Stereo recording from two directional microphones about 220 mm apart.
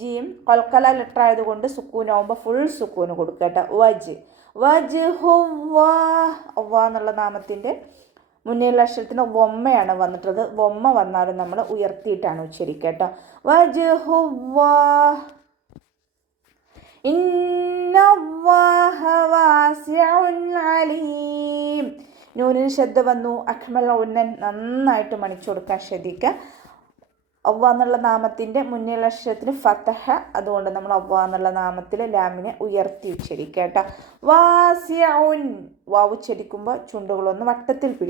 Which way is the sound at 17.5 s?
60° right (ahead or behind).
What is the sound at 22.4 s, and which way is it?
A woman's voice, 15° right (ahead or behind).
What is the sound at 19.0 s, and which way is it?
Child singing, 15° right (ahead or behind).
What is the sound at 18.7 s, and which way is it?
A woman's voice, 15° right (ahead or behind).